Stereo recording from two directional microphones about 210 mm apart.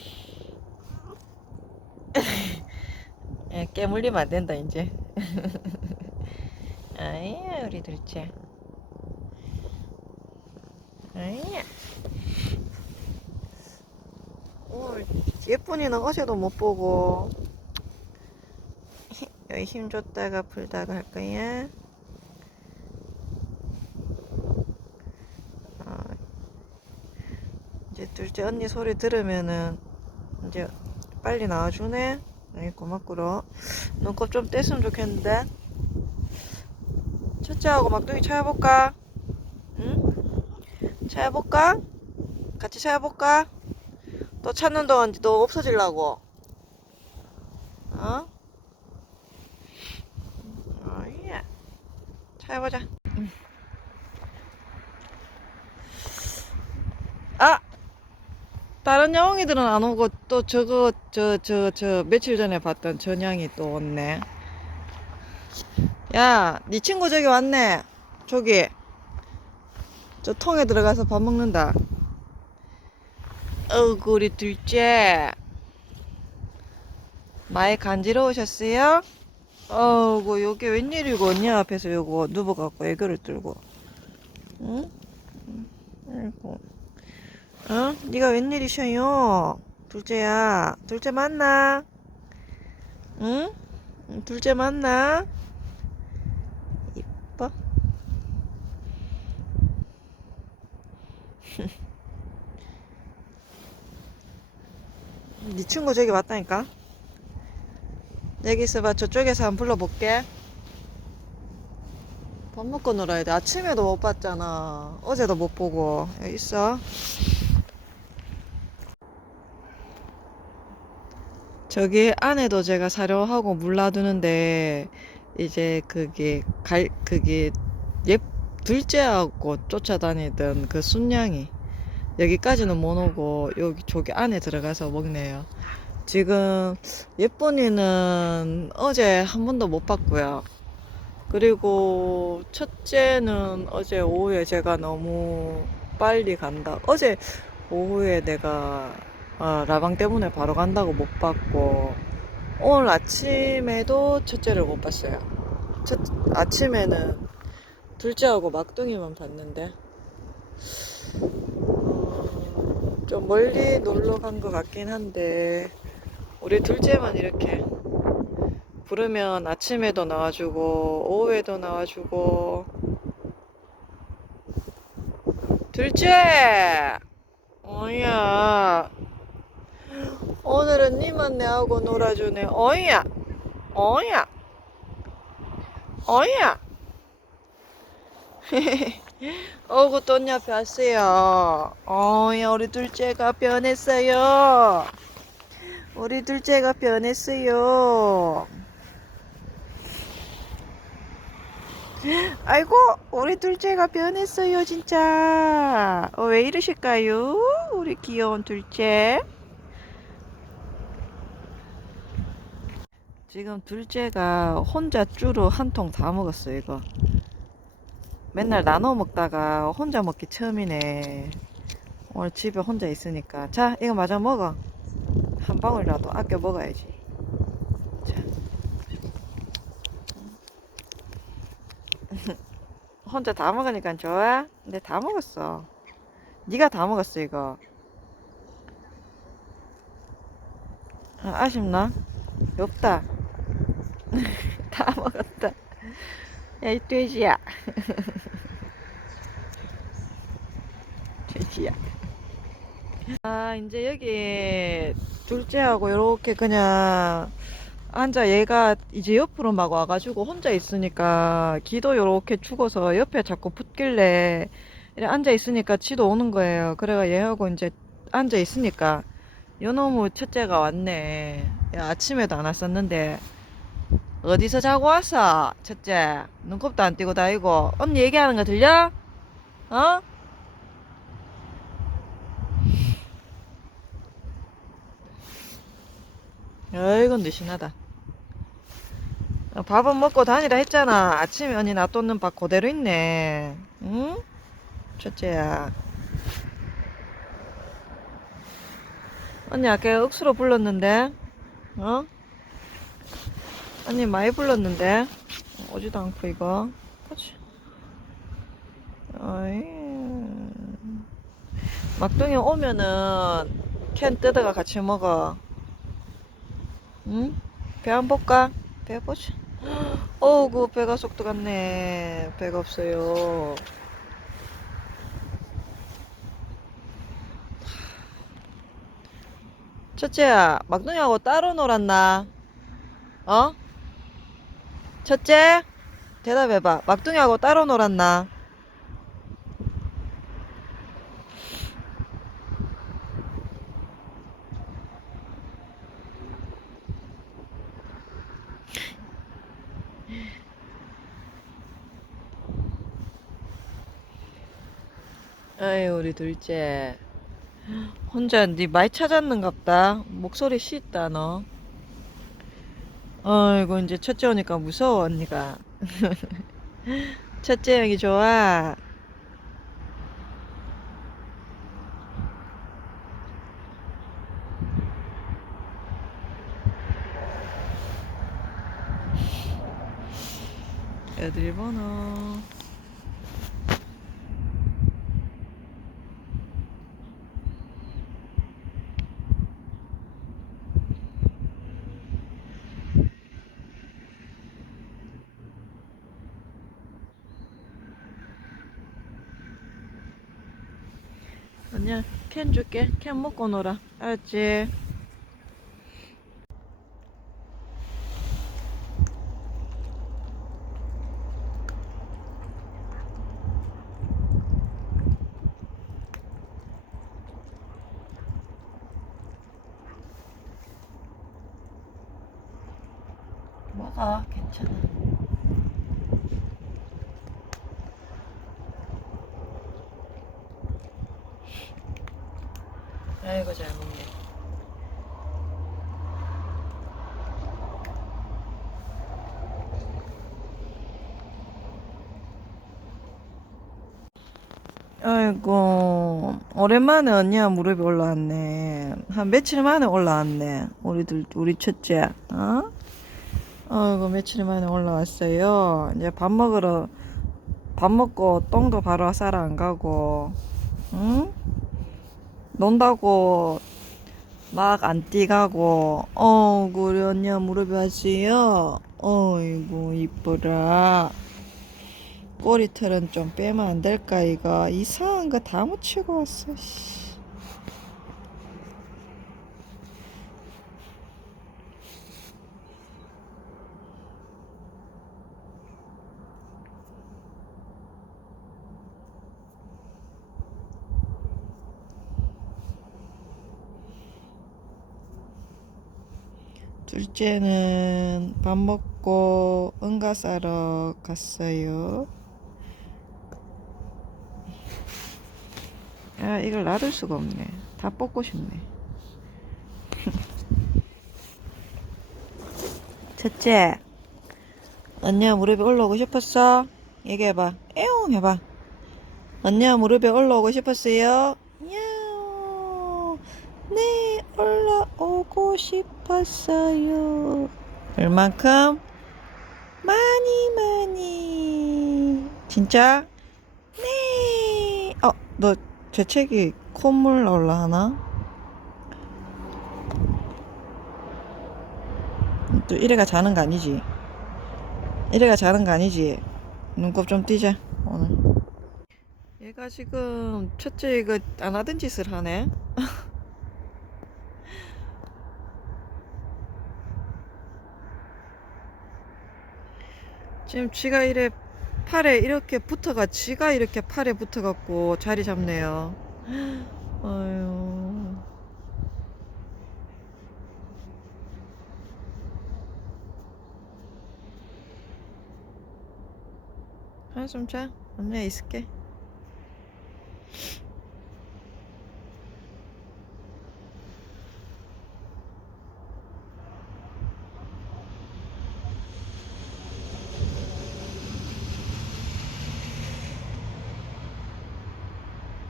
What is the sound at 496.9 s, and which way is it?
Speech, 35° right (ahead or behind).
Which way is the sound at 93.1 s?
10° right (ahead or behind).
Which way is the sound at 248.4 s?
50° left (ahead or behind).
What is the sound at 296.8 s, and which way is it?
Wind noise, 45° left (ahead or behind).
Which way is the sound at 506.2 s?
10° right (ahead or behind).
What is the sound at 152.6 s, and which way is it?
Speech, 10° right (ahead or behind).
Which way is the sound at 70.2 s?
15° right (ahead or behind).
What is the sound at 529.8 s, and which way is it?
Speech, 30° right (ahead or behind).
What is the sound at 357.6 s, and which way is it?
Speech, 5° right (ahead or behind).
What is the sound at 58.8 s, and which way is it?
Speech, 5° right (ahead or behind).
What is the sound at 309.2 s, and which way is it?
Speech, 10° right (ahead or behind).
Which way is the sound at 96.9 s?
10° right (ahead or behind).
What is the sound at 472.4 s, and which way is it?
Speech, 35° right (ahead or behind).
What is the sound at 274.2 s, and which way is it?
Speech, 5° right (ahead or behind).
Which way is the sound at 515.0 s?
30° right (ahead or behind).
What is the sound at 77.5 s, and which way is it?
Speech, centre (ahead or behind).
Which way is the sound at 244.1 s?
10° right (ahead or behind).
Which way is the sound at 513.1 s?
10° right (ahead or behind).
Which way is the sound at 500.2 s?
35° right (ahead or behind).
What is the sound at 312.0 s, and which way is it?
Speech, 5° right (ahead or behind).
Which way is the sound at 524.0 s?
35° right (ahead or behind).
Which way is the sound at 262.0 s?
5° right (ahead or behind).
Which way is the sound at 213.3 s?
10° right (ahead or behind).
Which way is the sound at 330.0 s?
Centre (ahead or behind).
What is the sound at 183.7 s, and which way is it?
Speech, 5° right (ahead or behind).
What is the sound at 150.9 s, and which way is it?
Speech, 50° right (ahead or behind).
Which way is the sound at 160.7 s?
20° right (ahead or behind).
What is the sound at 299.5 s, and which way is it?
Speech, 5° right (ahead or behind).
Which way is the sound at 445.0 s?
15° right (ahead or behind).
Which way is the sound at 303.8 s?
Centre (ahead or behind).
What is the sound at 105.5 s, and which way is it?
Speech, 15° right (ahead or behind).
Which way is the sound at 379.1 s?
Centre (ahead or behind).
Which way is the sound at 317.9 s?
5° right (ahead or behind).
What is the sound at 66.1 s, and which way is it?
Speech, 5° right (ahead or behind).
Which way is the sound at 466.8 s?
10° right (ahead or behind).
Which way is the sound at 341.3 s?
10° right (ahead or behind).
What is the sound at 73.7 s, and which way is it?
Speech, centre (ahead or behind).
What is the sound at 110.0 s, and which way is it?
Speech, 10° left (ahead or behind).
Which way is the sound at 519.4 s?
35° right (ahead or behind).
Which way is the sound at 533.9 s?
30° right (ahead or behind).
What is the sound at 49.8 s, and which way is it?
Sniff, 5° right (ahead or behind).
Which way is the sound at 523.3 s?
35° right (ahead or behind).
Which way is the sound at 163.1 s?
20° right (ahead or behind).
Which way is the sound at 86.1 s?
Centre (ahead or behind).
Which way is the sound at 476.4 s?
35° right (ahead or behind).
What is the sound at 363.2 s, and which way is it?
Speech, 5° right (ahead or behind).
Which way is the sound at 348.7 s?
Centre (ahead or behind).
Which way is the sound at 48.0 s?
5° right (ahead or behind).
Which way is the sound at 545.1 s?
30° right (ahead or behind).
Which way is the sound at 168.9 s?
5° right (ahead or behind).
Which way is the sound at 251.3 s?
10° right (ahead or behind).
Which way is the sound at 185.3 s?
30° right (ahead or behind).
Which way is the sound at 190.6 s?
Centre (ahead or behind).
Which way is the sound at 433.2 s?
5° left (ahead or behind).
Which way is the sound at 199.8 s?
15° right (ahead or behind).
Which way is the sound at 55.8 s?
5° right (ahead or behind).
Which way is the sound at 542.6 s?
30° right (ahead or behind).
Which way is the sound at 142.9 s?
Centre (ahead or behind).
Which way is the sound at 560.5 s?
5° right (ahead or behind).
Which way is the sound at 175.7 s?
5° right (ahead or behind).